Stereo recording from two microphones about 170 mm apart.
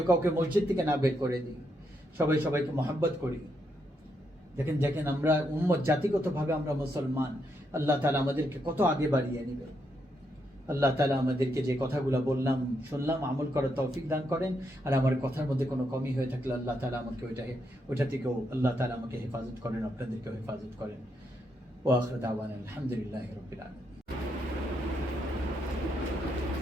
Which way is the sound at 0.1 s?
15° right (ahead or behind).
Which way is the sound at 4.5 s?
15° right (ahead or behind).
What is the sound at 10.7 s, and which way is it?
Speech, 15° right (ahead or behind).